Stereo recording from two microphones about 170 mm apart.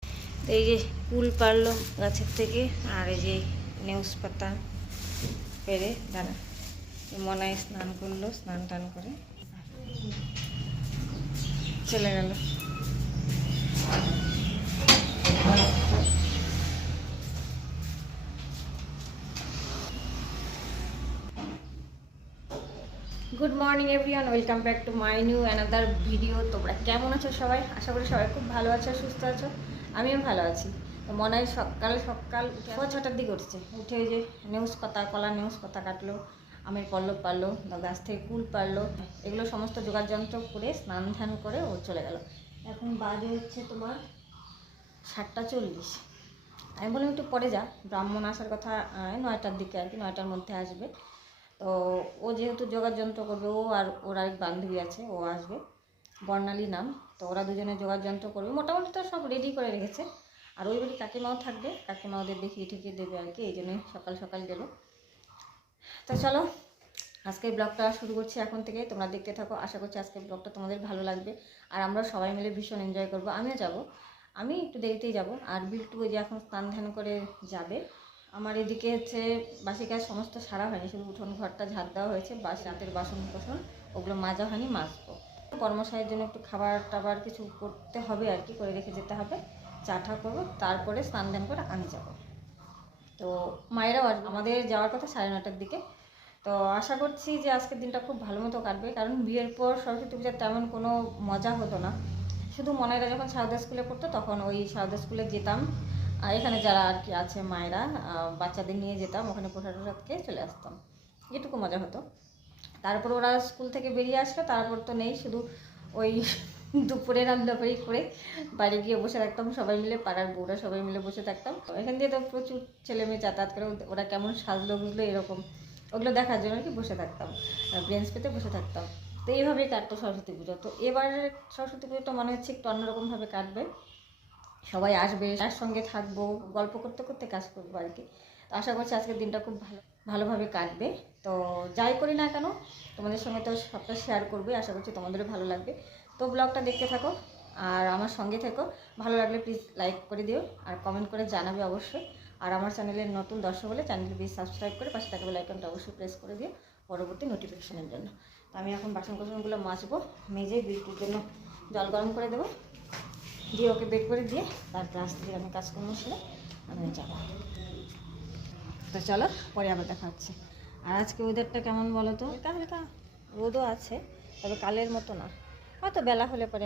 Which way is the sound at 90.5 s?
15° right (ahead or behind).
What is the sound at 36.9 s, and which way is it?
A woman's voice, 20° right (ahead or behind).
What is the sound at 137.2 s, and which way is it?
Speech, 15° right (ahead or behind).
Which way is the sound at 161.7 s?
15° right (ahead or behind).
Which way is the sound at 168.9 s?
20° right (ahead or behind).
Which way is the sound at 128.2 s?
15° right (ahead or behind).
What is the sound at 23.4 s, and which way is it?
A woman's voice, 20° right (ahead or behind).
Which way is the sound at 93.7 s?
15° right (ahead or behind).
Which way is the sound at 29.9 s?
20° right (ahead or behind).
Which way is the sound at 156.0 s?
15° right (ahead or behind).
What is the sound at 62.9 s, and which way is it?
A woman's voice, 20° right (ahead or behind).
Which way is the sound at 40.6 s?
20° right (ahead or behind).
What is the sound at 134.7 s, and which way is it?
Speech, 15° right (ahead or behind).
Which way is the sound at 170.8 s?
25° right (ahead or behind).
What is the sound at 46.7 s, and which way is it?
A woman's voice, 15° right (ahead or behind).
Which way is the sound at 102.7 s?
20° right (ahead or behind).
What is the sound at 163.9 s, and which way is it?
A woman's voice, 15° right (ahead or behind).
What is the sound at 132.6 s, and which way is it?
Speech, 15° right (ahead or behind).